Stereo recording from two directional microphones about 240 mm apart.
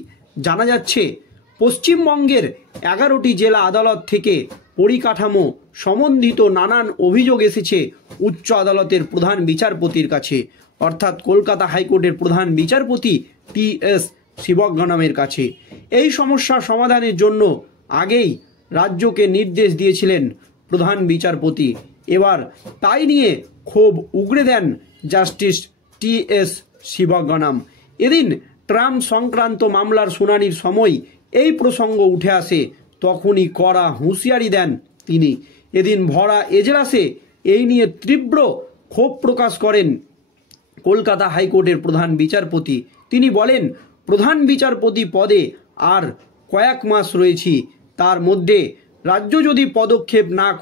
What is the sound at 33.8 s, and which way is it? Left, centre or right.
Speech, left.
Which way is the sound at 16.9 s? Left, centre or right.
Left.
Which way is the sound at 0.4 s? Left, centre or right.
Left.